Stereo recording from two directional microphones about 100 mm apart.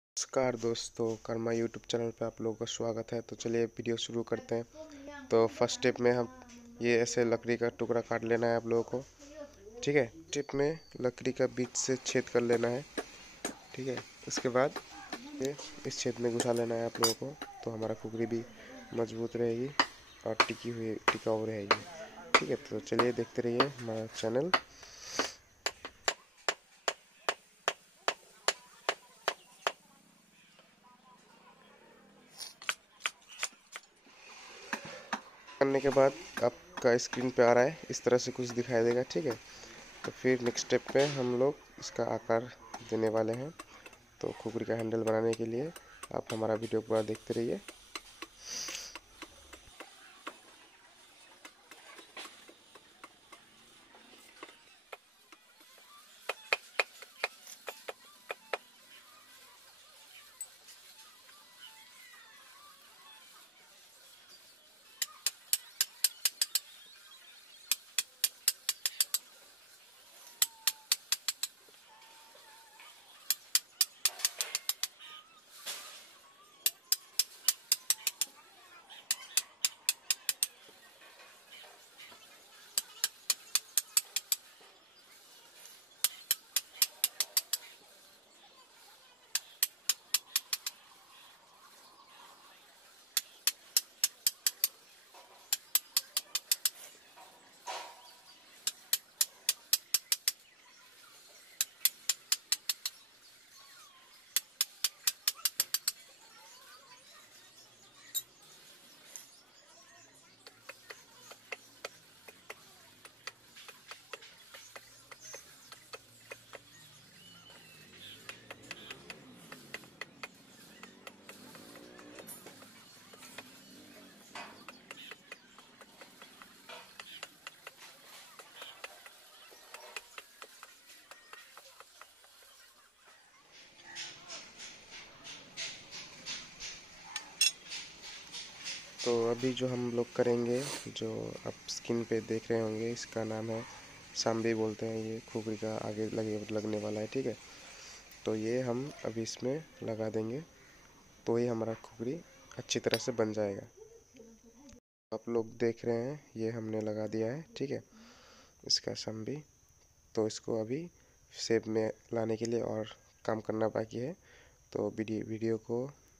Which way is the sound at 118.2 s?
10° left (ahead or behind).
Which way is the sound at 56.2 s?
10° left (ahead or behind).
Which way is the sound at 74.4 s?
15° left (ahead or behind).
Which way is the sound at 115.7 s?
10° left (ahead or behind).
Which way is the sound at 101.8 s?
15° left (ahead or behind).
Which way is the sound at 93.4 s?
15° left (ahead or behind).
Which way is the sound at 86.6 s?
15° left (ahead or behind).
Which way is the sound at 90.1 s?
15° left (ahead or behind).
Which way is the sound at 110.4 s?
10° left (ahead or behind).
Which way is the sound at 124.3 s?
10° left (ahead or behind).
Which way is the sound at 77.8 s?
15° left (ahead or behind).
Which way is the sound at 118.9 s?
10° left (ahead or behind).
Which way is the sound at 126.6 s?
5° left (ahead or behind).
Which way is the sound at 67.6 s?
15° left (ahead or behind).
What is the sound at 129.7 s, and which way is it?
Printer, 10° left (ahead or behind).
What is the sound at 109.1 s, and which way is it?
Mouse, 15° left (ahead or behind).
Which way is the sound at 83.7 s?
15° left (ahead or behind).